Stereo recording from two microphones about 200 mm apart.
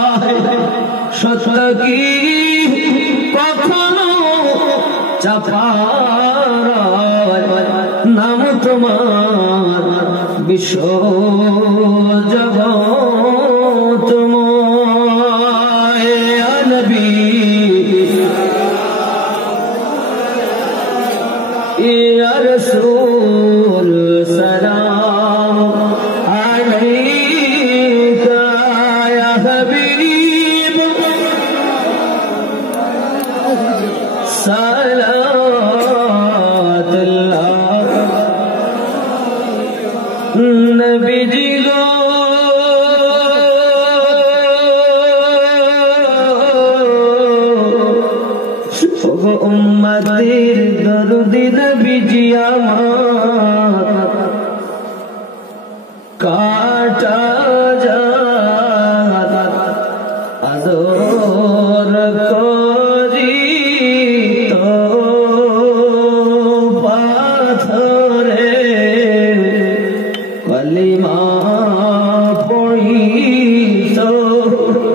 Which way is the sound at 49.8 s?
50° right (ahead or behind).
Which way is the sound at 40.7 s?
50° right (ahead or behind).